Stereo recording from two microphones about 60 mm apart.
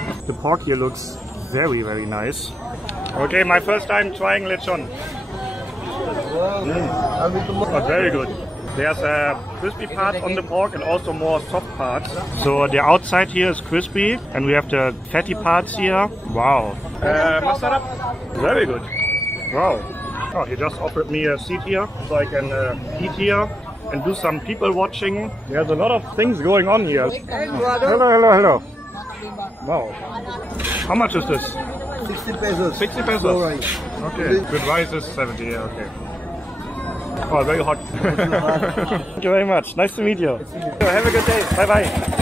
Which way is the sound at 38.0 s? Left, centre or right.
Centre.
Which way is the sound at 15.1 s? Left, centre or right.
Left.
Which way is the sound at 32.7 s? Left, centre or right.
Left.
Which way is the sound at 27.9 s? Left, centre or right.
Right.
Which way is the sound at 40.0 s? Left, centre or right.
Centre.